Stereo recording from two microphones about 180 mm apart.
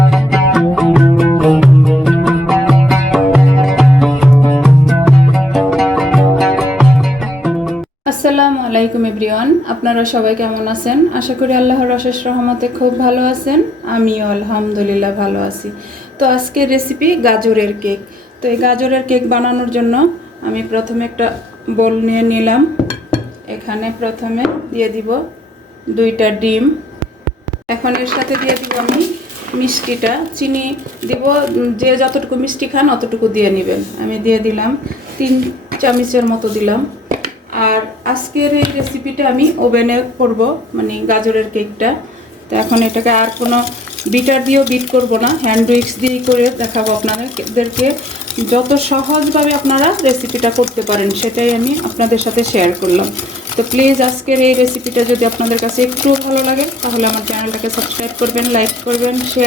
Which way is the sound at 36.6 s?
50° right (ahead or behind).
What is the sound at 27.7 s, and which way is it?
Speech, 55° right (ahead or behind).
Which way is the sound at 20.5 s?
45° right (ahead or behind).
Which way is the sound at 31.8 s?
50° right (ahead or behind).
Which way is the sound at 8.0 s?
50° right (ahead or behind).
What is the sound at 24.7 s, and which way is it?
Speech, 50° right (ahead or behind).